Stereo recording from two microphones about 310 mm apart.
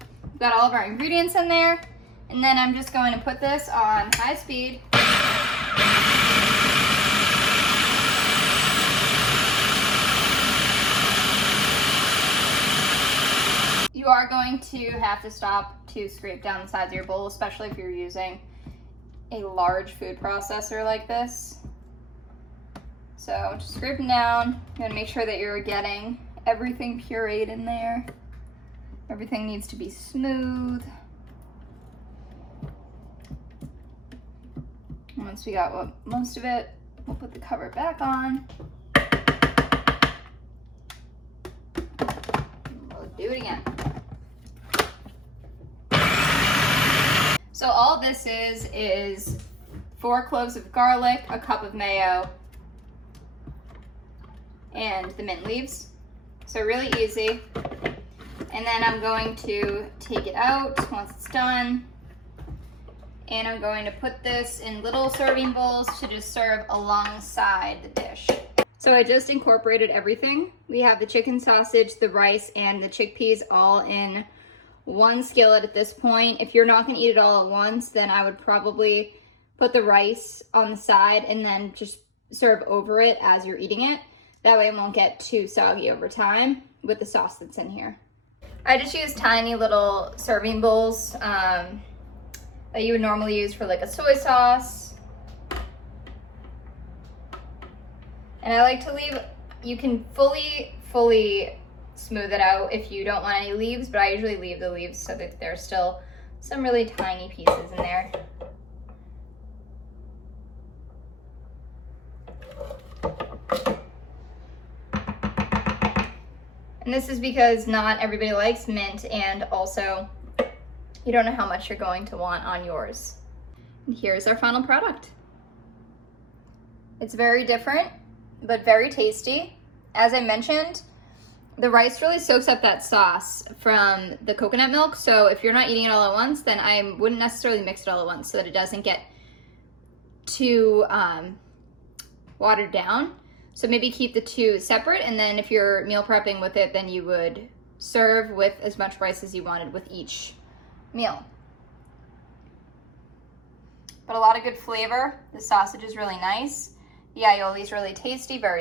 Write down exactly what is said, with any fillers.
We've got all of our ingredients in there. And then I'm just going to put this on high speed. You are going to have to stop to scrape down the sides of your bowl, especially if you're using a large food processor like this. So just scrape them down. You're gonna make sure that you're getting everything pureed in there. Everything needs to be smooth. Once we got most of it, we'll put the cover back on. We'll do it again. So all this is, is four cloves of garlic, a cup of mayo, and the mint leaves. So really easy. And then I'm going to take it out once it's done. And I'm going to put this in little serving bowls to just serve alongside the dish. So I just incorporated everything. We have the chicken sausage, the rice, and the chickpeas all in one skillet at this point. If you're not gonna eat it all at once, then I would probably put the rice on the side and then just serve over it as you're eating it. That way it won't get too soggy over time with the sauce that's in here. I just use tiny little serving bowls. Um, that you would normally use for like a soy sauce. And I like to leave, you can fully, fully smooth it out if you don't want any leaves, but I usually leave the leaves so that there's still some really tiny pieces in there. And this is because not everybody likes mint, and also you don't know how much you're going to want on yours. And here's our final product. It's very different, but very tasty. As I mentioned, the rice really soaks up that sauce from the coconut milk, so if you're not eating it all at once, then I wouldn't necessarily mix it all at once so that it doesn't get too um, watered down. So maybe keep the two separate, and then if you're meal prepping with it, then you would serve with as much rice as you wanted with each meal. But a lot of good flavor. The sausage is really nice. The aioli is really tasty, very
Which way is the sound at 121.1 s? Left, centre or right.
Centre.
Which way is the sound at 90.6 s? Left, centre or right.
Centre.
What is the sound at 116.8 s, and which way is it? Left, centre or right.
A woman's voice, centre.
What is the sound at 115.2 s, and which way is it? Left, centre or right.
Music, centre.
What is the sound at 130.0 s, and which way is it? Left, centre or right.
A woman's voice, centre.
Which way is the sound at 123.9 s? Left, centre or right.
Centre.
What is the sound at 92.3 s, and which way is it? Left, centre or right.
A woman's voice, centre.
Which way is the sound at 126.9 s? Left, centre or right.
Centre.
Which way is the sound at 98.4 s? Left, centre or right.
Centre.